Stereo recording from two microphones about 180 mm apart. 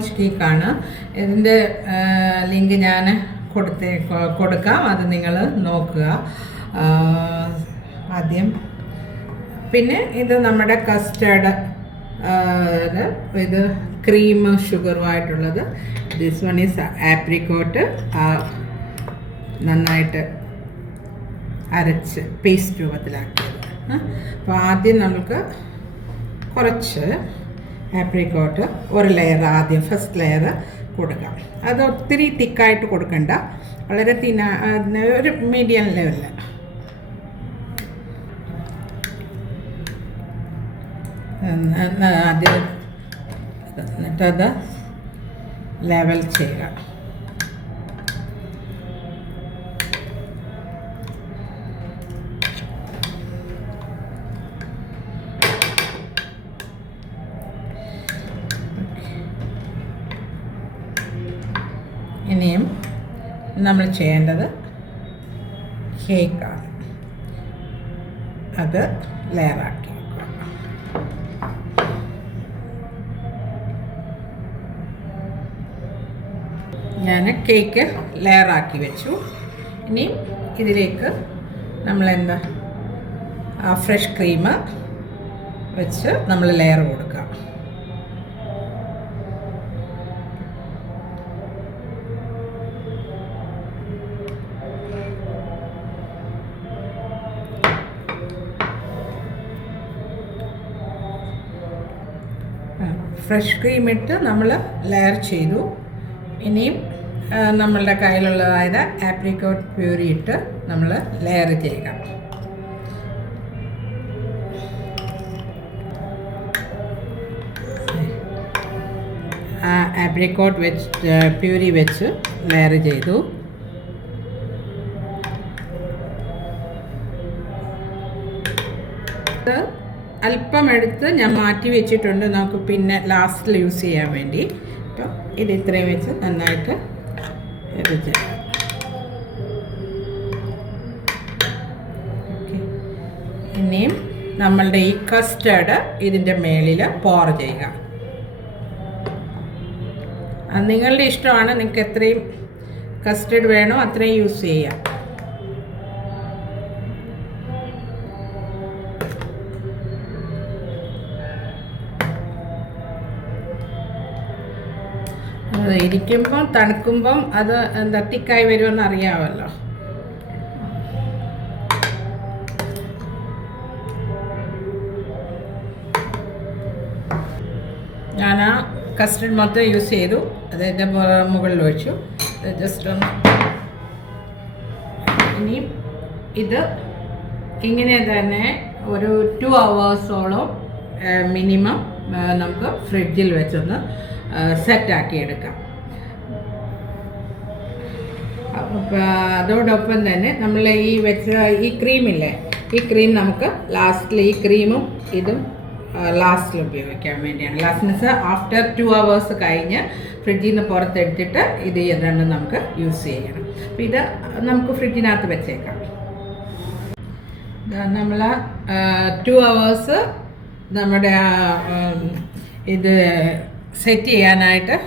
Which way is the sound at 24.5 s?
90° right.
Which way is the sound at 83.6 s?
90° right.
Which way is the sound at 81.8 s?
90° right.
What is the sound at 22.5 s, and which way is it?
Speech, 75° right (ahead or behind).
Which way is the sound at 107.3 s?
80° right.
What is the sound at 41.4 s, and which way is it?
Speech, 90° right.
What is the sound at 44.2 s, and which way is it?
A woman's voice, 80° right.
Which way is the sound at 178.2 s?
90° left.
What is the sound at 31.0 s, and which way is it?
A woman's voice, 80° right.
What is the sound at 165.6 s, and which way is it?
A woman's voice, 90° right.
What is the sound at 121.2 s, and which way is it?
A woman's voice, 90° right.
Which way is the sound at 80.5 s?
75° right (ahead or behind).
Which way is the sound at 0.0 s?
70° right (ahead or behind).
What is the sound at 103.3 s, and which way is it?
A woman's voice, 90° right.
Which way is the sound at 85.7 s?
75° right (ahead or behind).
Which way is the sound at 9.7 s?
75° right (ahead or behind).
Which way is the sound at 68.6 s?
80° right.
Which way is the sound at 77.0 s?
90° right.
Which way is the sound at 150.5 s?
90° right.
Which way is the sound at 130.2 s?
85° right.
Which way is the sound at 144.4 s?
90° right.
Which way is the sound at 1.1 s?
80° right.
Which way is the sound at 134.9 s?
80° right.